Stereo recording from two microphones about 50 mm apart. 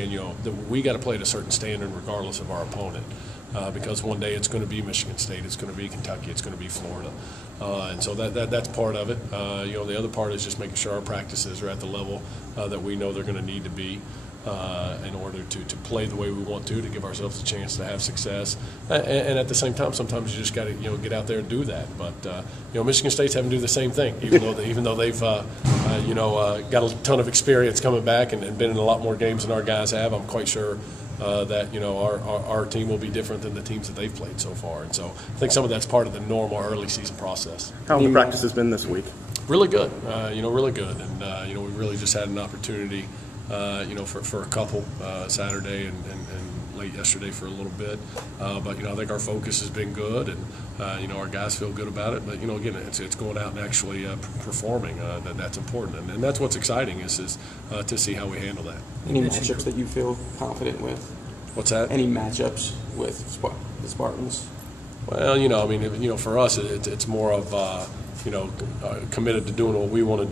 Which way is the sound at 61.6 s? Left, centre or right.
Centre.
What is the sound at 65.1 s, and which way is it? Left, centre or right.
A man's voice, centre.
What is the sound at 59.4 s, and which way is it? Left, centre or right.
A man's voice, left.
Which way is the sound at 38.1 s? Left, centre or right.
Right.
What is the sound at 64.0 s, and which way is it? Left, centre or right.
Speech, left.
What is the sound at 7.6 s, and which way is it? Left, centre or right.
Speech, centre.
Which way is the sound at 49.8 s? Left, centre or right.
Centre.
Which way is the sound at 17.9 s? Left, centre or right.
Centre.